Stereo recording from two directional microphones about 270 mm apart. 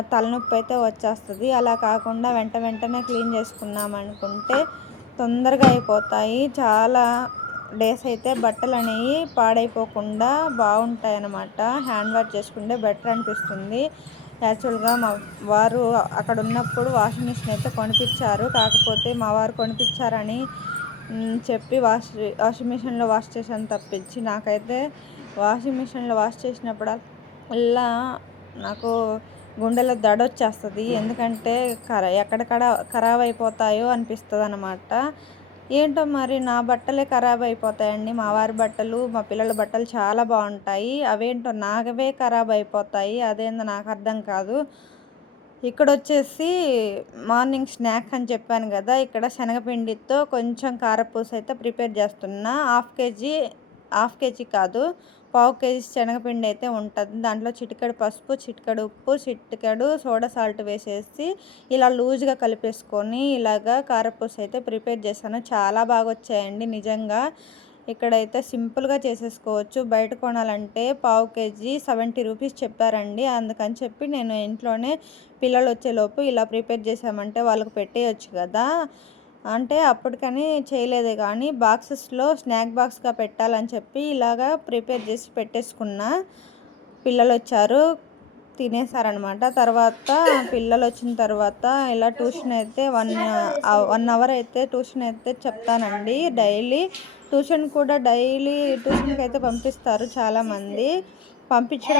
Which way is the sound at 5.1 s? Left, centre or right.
Left.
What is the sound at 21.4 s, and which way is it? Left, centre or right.
A woman's voice, left.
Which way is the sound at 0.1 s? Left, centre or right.
Left.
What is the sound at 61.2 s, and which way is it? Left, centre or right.
A woman's voice, left.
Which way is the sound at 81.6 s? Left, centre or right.
Left.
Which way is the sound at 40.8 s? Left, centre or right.
Centre.